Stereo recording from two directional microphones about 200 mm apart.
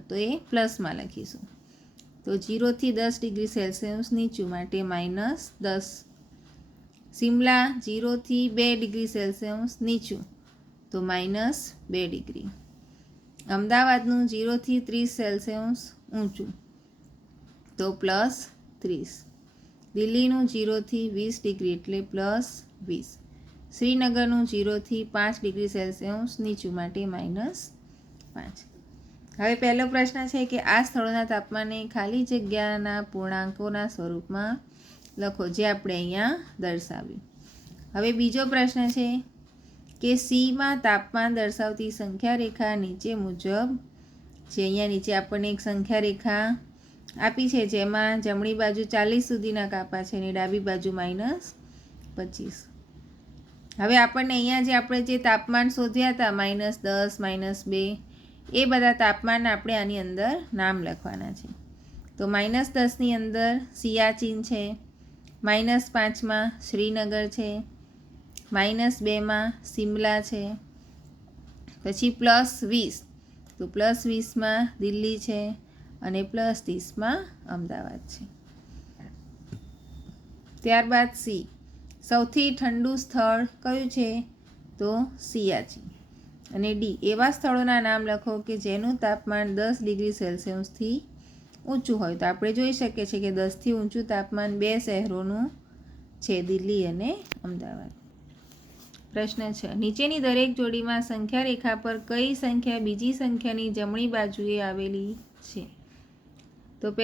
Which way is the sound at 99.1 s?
5° left (ahead or behind).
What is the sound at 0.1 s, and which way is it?
Speech, centre (ahead or behind).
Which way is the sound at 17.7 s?
5° right (ahead or behind).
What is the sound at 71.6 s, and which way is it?
Speech, 5° right (ahead or behind).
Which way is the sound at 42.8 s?
5° right (ahead or behind).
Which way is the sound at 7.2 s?
5° right (ahead or behind).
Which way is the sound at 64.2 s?
5° right (ahead or behind).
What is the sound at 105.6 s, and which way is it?
Speech, 30° right (ahead or behind).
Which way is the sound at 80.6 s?
10° right (ahead or behind).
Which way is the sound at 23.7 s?
5° right (ahead or behind).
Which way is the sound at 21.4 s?
5° right (ahead or behind).